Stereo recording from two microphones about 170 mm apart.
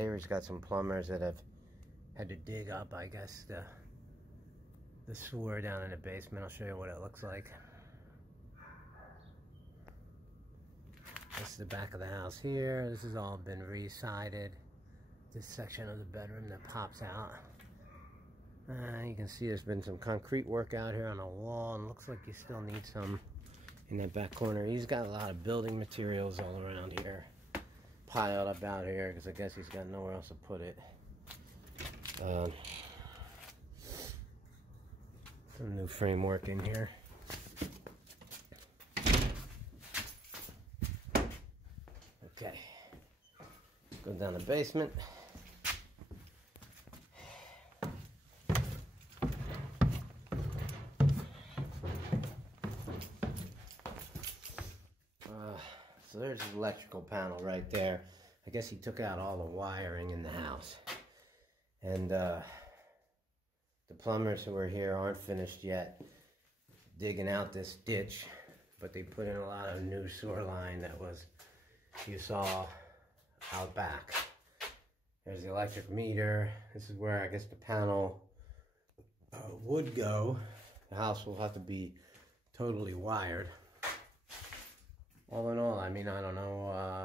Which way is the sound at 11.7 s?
20° right (ahead or behind).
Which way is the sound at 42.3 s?
25° right (ahead or behind).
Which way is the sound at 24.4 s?
25° right (ahead or behind).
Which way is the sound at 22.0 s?
15° right (ahead or behind).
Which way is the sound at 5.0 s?
10° right (ahead or behind).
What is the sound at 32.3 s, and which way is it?
Speech, 45° right (ahead or behind).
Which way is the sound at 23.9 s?
45° right (ahead or behind).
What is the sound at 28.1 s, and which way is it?
Speech, 20° right (ahead or behind).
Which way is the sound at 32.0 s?
25° right (ahead or behind).